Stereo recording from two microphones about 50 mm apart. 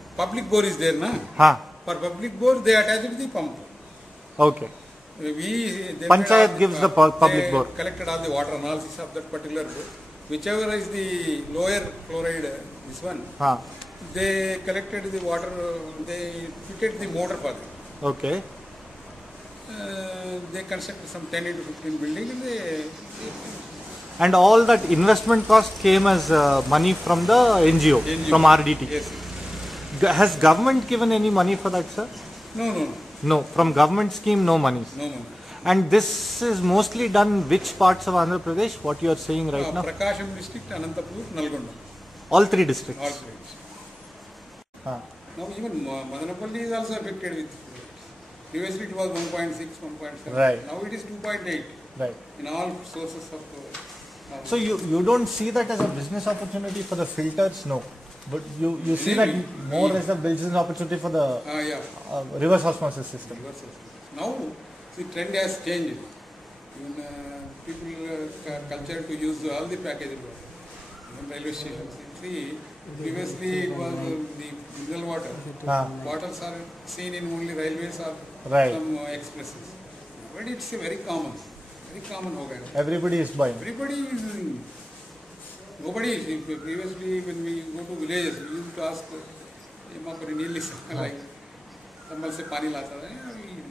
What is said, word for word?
Public bore is there, na? Ha. For public bore, they attached the pump. Okay. We, Panchayat gives the, the public bore. Collected all the water analysis of that particular bore. Whichever is the lower chloride, this one, ha. They collected the water, they fitted the motor for that. Okay. Uh, they constructed some ten into fifteen building and they, they and all that investment cost came as uh, money from the N G O, N G O. From R D T. Yes. Has government given any money for that, sir? No, no, no. No, from government scheme, no money. No money. And this is mostly done which parts of Andhra Pradesh? What you are saying right uh, now? Prakasam district, Anantapur, Nalgonda. All three districts. All three districts. Huh. Now even Madanapalli is also affected with. Previously it was one point six, one point seven. Right. Now it is two point eight. Right. In all sources of. Uh, so you you don't see that as a business opportunity for the filters, no. But you, you see that more as a business opportunity for the uh, yeah. uh, reverse osmosis system. Reverse osmosis. Now, the trend has changed. Even, uh, people uh, culture to use all the packaged water. Even railway stations. See, previously it was uh, the mineral water. Ah. Bottles are seen in only railways or right. some uh, expresses. But it's a very common. Very common. Everybody is buying. Everybody is using. Nobody is. Previously, when we go to villages, we used to ask, like,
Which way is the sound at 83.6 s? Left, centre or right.
Centre.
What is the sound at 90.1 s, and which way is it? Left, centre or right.
A man's voice, centre.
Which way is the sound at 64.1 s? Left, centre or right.
Centre.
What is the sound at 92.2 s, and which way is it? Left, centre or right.
Speech, centre.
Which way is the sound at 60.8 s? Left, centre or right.
Centre.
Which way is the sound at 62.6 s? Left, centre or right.
Right.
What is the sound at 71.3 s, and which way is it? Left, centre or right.
A man's voice, centre.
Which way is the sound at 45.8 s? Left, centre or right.
Centre.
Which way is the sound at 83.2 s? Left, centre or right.
Right.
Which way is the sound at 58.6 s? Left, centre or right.
Right.